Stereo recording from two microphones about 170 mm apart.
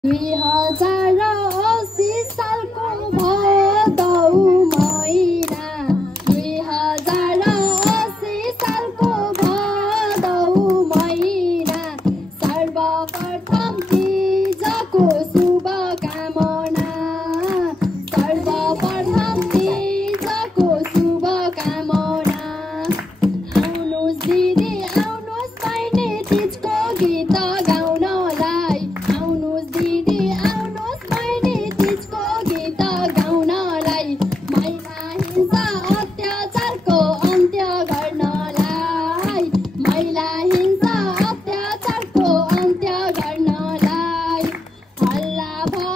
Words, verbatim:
दुई हजार अस्सी सालको भदौ महिना दुई हजार अस्सी सालको भदौ महिना सर्वप्रथम तीजको शुभकामना सर्वप्रथम तीजको शुभकामना आउनुस् दिदी आउनुस् बहिनी तीजको गीत गाउनलाई आउनुस् दिदी आउनुस् बहिनी तीजको गीत गाउनलाई महिला हिंसा अत्याचारको अन्त्य गर्नलाई महिला हिंसा अत्याचारको अन्त्य गर्नलाई हल्ला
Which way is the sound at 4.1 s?
25° right (ahead or behind).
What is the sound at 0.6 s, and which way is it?
Child singing, 25° right (ahead or behind).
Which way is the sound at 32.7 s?
Centre (ahead or behind).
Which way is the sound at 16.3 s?
Centre (ahead or behind).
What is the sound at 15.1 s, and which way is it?
Child singing, centre (ahead or behind).